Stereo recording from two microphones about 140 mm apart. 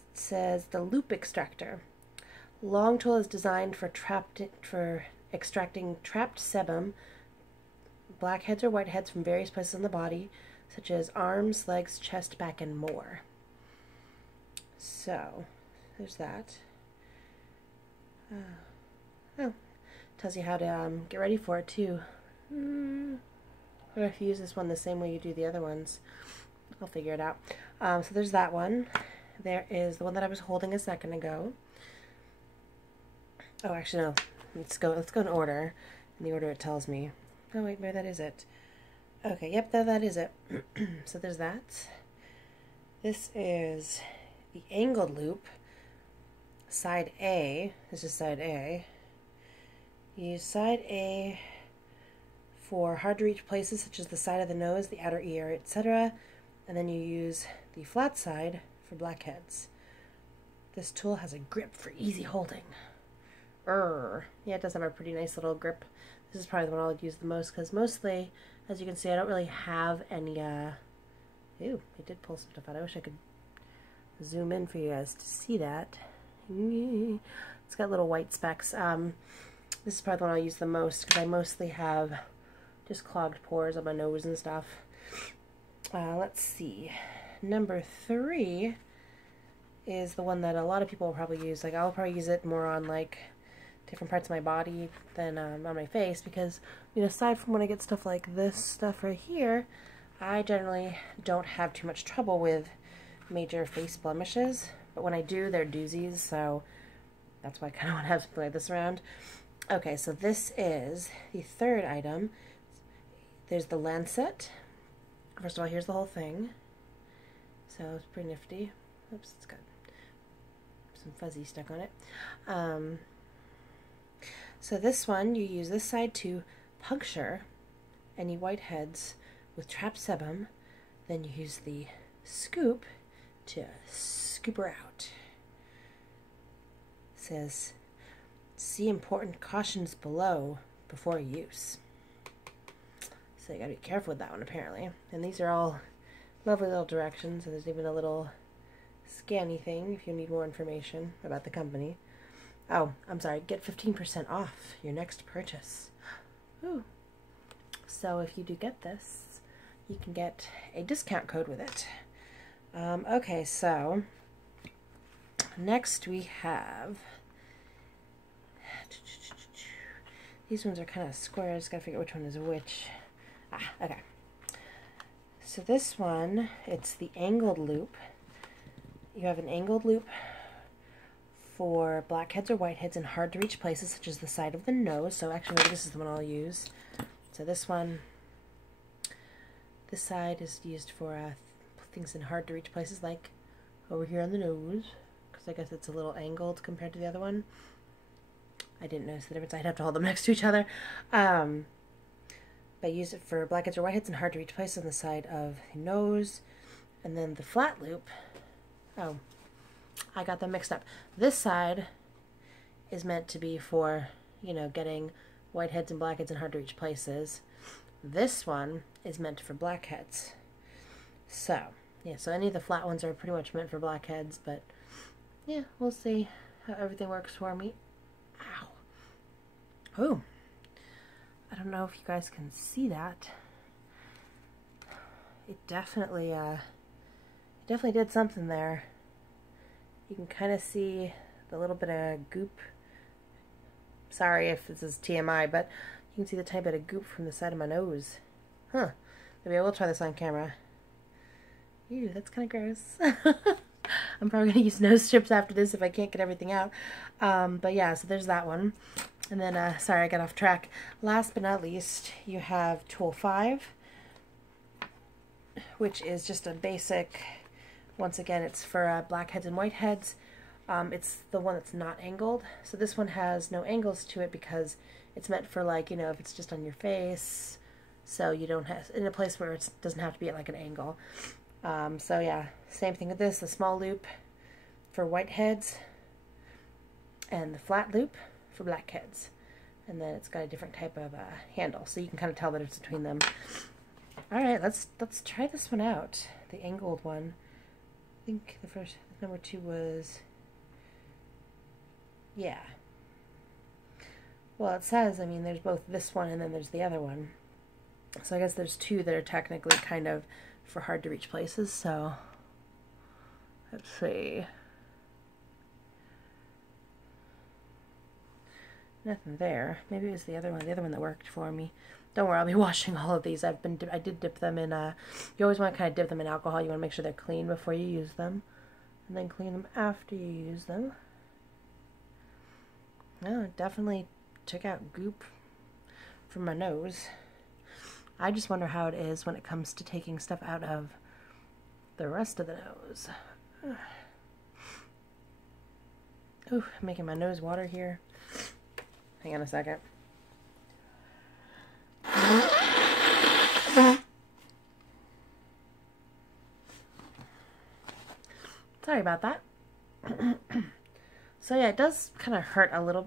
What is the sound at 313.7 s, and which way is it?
Speech, centre (ahead or behind).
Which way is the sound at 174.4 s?
10° left (ahead or behind).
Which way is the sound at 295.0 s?
5° right (ahead or behind).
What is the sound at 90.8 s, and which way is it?
Speech, centre (ahead or behind).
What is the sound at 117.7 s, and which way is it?
Speech, 5° left (ahead or behind).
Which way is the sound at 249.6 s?
5° right (ahead or behind).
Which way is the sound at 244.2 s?
15° right (ahead or behind).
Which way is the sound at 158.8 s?
15° right (ahead or behind).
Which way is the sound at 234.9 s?
15° right (ahead or behind).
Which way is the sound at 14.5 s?
5° right (ahead or behind).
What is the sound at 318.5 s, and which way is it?
Speech, 10° right (ahead or behind).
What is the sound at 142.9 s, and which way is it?
Speech, centre (ahead or behind).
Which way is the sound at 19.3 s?
5° right (ahead or behind).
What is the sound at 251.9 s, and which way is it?
A woman's voice, 5° right (ahead or behind).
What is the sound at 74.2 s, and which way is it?
A woman's voice, 15° right (ahead or behind).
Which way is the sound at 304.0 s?
5° right (ahead or behind).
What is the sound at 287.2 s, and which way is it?
A woman's voice, 5° right (ahead or behind).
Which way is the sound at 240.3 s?
15° right (ahead or behind).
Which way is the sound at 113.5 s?
Centre (ahead or behind).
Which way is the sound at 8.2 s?
5° right (ahead or behind).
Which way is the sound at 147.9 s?
5° left (ahead or behind).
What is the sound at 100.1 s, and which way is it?
Speech, 5° right (ahead or behind).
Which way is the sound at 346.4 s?
5° right (ahead or behind).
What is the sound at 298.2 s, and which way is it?
Speech, 5° right (ahead or behind).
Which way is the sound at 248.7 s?
10° right (ahead or behind).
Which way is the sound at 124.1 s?
Centre (ahead or behind).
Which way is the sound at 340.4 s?
Centre (ahead or behind).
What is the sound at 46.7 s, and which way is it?
Speech, centre (ahead or behind).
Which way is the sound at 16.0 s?
5° right (ahead or behind).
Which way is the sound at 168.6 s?
Centre (ahead or behind).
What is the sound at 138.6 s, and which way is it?
Speech, centre (ahead or behind).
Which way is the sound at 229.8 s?
Centre (ahead or behind).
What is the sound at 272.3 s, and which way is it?
A woman's voice, 5° right (ahead or behind).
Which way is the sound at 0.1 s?
5° right (ahead or behind).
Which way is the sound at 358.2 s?
10° right (ahead or behind).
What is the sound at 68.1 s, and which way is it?
A woman's voice, 5° right (ahead or behind).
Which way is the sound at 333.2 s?
Centre (ahead or behind).